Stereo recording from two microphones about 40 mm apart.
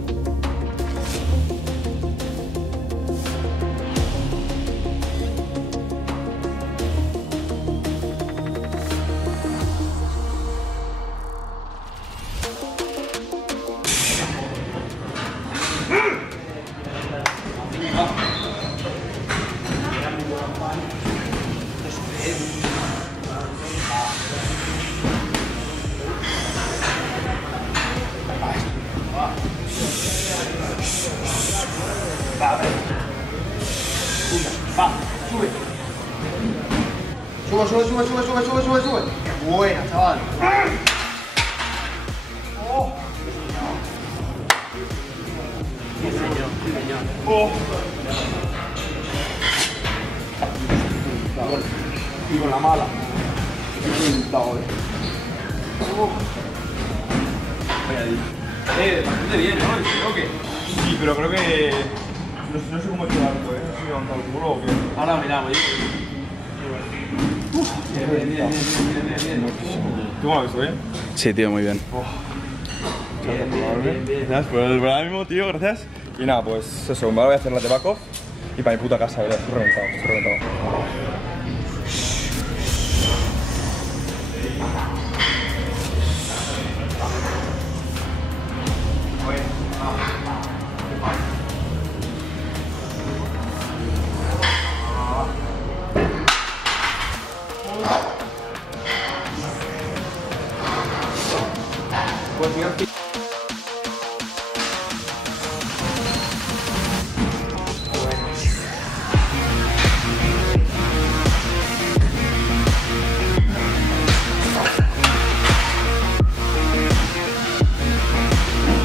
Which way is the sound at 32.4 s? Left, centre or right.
Centre.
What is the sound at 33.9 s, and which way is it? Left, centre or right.
Hiss, centre.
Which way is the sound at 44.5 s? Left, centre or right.
Centre.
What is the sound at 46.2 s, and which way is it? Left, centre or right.
Music, centre.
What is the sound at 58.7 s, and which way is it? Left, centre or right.
Speech, centre.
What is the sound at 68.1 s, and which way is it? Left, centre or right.
Speech, centre.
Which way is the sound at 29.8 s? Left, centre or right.
Centre.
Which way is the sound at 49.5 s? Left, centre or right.
Centre.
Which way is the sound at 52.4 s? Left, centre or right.
Centre.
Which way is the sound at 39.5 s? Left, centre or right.
Centre.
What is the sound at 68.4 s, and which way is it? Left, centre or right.
Speech, left.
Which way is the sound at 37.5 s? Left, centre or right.
Centre.